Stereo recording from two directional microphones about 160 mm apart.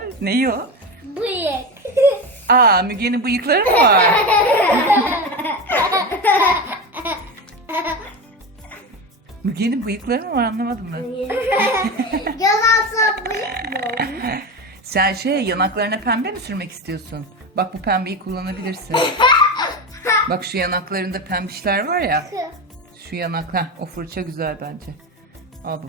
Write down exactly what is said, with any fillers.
Ne o? Bıyık. Aa, Müge'nin bıyıkları mı var? Müge'nin bıyıkları mı var, anlamadım ben. Yalansa bıyık mı? Sen şey, yanaklarına pembe mi sürmek istiyorsun? Bak, bu pembeyi kullanabilirsin. Bak, şu yanaklarında pembişler var ya. Şu yanak, heh, o fırça güzel bence. Al bu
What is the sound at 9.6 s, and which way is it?
A woman's voice, 85° right.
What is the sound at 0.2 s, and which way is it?
A woman's voice, 70° right (ahead or behind).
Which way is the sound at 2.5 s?
75° right (ahead or behind).